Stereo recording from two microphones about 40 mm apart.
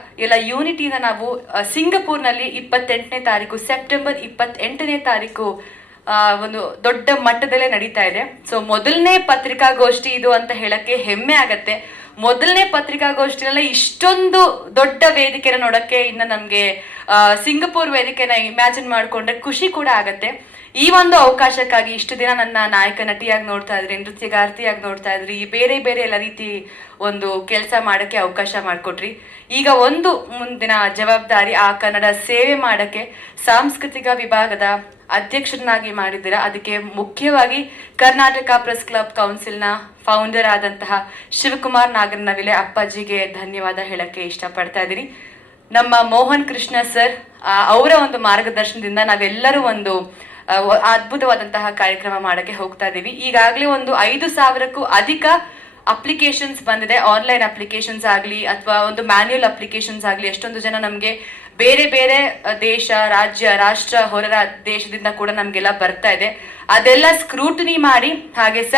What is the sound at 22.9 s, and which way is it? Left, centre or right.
Speech, left.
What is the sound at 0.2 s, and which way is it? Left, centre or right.
A woman's voice, left.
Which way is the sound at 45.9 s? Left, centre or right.
Left.